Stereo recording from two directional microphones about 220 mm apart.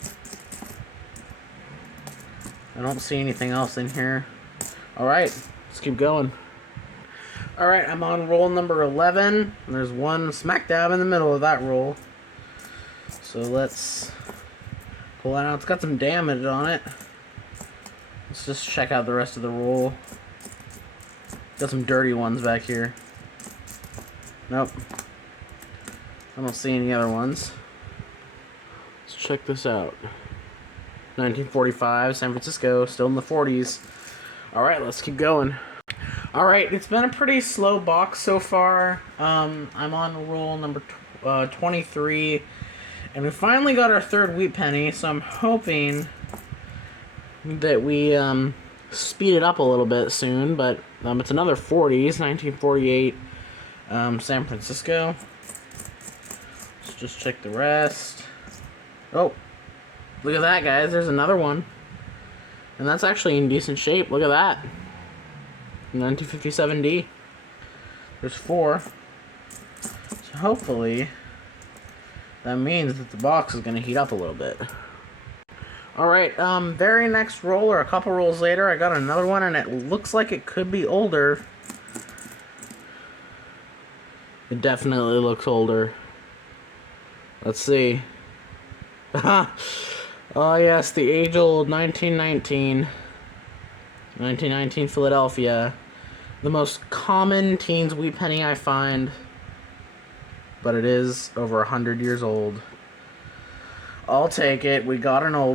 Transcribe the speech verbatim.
I don't see anything else in here. Alright, let's keep going. Alright, I'm on roll number eleven. There's one smack dab in the middle of that roll. So let's pull that out. It's got some damage on it. Let's just check out the rest of the roll. Got some dirty ones back here. Nope. I don't see any other ones. Let's check this out. nineteen forty-five, San Francisco, still in the forties. Alright, let's keep going. Alright, it's been a pretty slow box so far. Um, I'm on roll number uh, twenty-three. And we finally got our third wheat penny, so I'm hoping that we um, speed it up a little bit soon. But um, it's another forties, nineteen forty-eight, um, San Francisco. Let's just check the rest. Oh, look at that, guys. There's another one. And that's actually in decent shape. Look at that. nineteen fifty-seven D. There's four. So hopefully that means that the box is going to heat up a little bit. Alright, um, very next roll, or a couple rolls later, I got another one, and it looks like it could be older. It definitely looks older. Let's see. Oh yes, the age-old nineteen nineteen. nineteen nineteen Philadelphia. The most common teens wheat penny I find. But it is over a hundred years old. I'll take it. We got an old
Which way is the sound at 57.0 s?
25° left (ahead or behind).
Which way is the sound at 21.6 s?
20° left (ahead or behind).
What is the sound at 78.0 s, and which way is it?
Speech, centre (ahead or behind).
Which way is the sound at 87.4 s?
25° left (ahead or behind).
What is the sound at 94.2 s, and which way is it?
Speech, 25° left (ahead or behind).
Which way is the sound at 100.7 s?
15° left (ahead or behind).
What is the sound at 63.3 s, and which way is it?
Speech, 25° left (ahead or behind).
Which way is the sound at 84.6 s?
25° left (ahead or behind).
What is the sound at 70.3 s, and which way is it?
Speech, 15° left (ahead or behind).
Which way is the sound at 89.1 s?
25° left (ahead or behind).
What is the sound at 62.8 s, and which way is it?
Speech, 20° left (ahead or behind).